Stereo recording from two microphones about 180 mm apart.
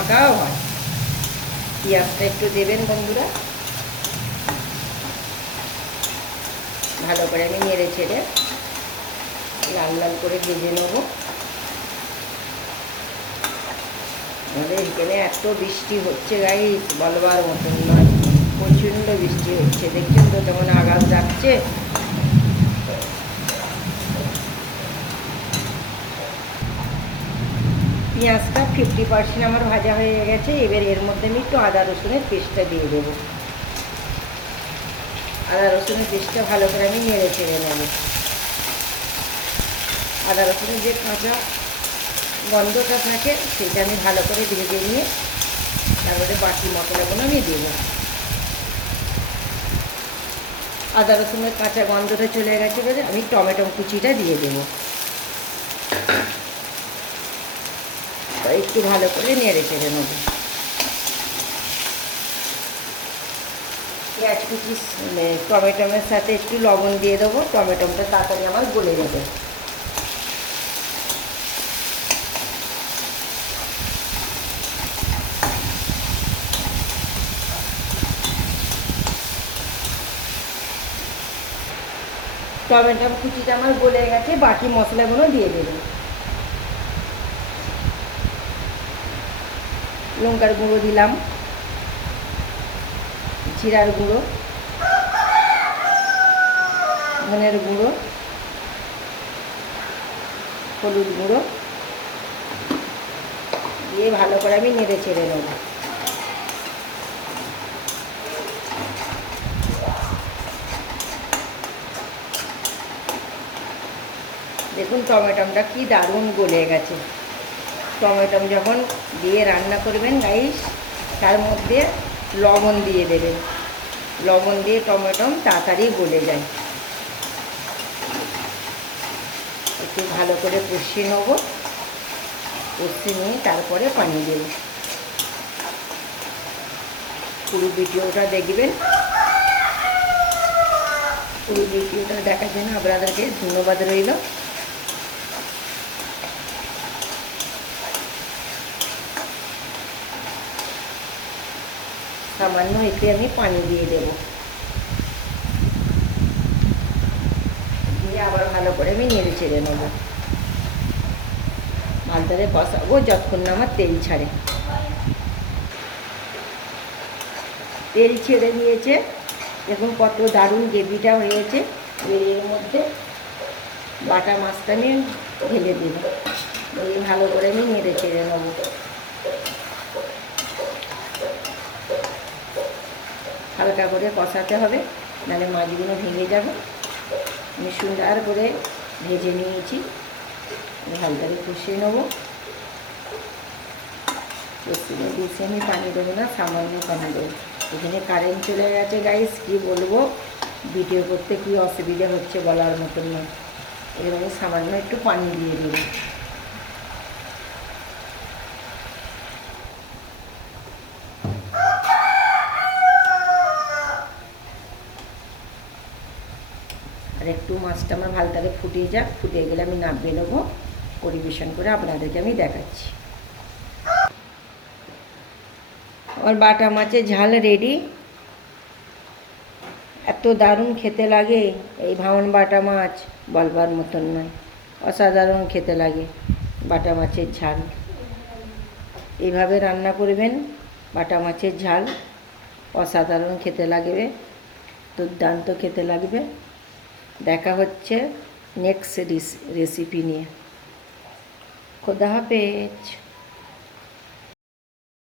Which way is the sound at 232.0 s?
55° left (ahead or behind).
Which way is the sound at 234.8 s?
60° left (ahead or behind).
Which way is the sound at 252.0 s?
55° left (ahead or behind).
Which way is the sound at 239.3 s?
60° left (ahead or behind).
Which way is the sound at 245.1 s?
70° left (ahead or behind).